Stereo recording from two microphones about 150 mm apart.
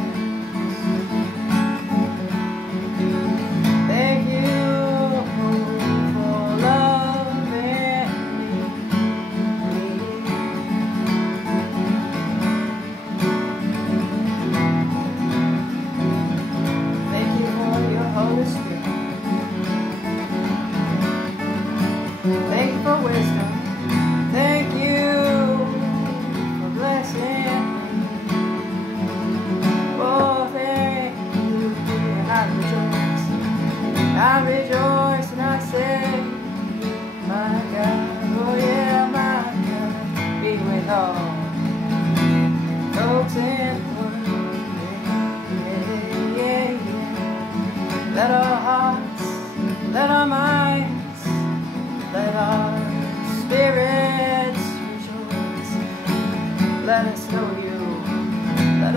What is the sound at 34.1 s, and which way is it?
Music, 20° right (ahead or behind).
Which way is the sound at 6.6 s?
20° right (ahead or behind).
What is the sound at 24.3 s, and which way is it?
Music, 20° right (ahead or behind).